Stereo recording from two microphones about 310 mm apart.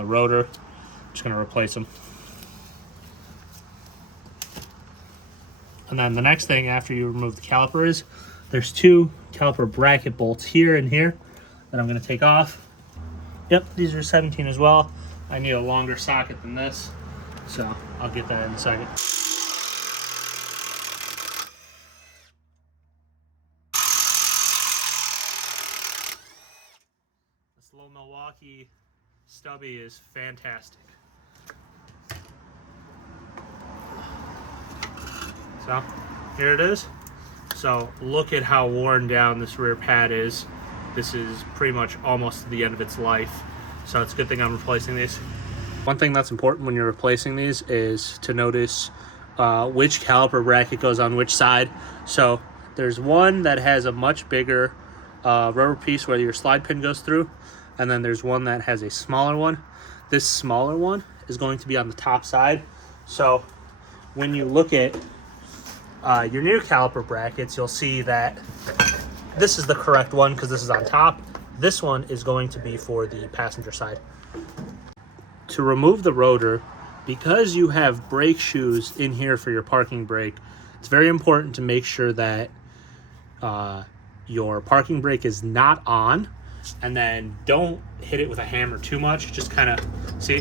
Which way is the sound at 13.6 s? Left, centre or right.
Right.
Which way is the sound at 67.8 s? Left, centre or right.
Centre.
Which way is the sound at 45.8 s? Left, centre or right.
Centre.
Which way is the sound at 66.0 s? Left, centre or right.
Centre.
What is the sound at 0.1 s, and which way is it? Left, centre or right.
Speech, right.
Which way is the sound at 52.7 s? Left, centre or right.
Centre.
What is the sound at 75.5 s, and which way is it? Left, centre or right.
Speech, centre.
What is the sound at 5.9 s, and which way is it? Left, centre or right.
Speech, right.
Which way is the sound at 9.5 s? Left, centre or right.
Right.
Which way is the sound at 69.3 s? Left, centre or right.
Centre.